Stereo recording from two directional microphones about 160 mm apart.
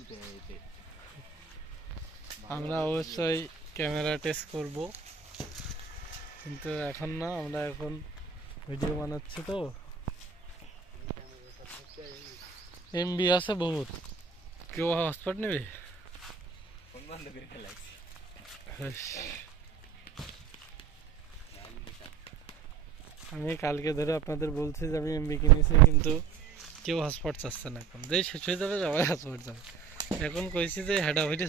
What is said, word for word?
আমরা অবশ্যই camera test করব, কিন্তু এখন না, আমরা এখন ভিডিও বানাচ্ছি তো। এমবি আছে বহুত, কেউ হটস্পট নেবে? আমি কালকে ধরে আপনাদের বলছি যে আমি এমবি কিনেছি, কিন্তু কেউ হটস্পট চাচ্ছে না। এখন যেই শেষ হয়ে যাবে সবাই হটস্পট যাবে। এখন কইছি যে হেডা ভিডিও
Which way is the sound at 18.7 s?
15° left (ahead or behind).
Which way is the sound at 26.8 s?
5° left (ahead or behind).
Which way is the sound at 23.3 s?
15° left (ahead or behind).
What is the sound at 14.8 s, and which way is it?
Speech, 10° left (ahead or behind).